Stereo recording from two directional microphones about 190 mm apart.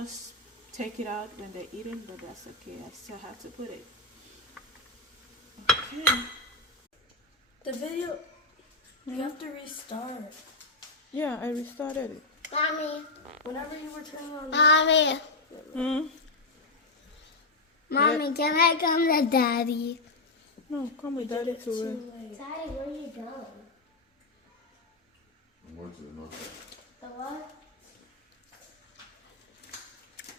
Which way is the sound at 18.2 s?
55° left (ahead or behind).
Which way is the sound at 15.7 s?
5° left (ahead or behind).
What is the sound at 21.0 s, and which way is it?
A woman's voice, 15° left (ahead or behind).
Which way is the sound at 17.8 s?
55° left (ahead or behind).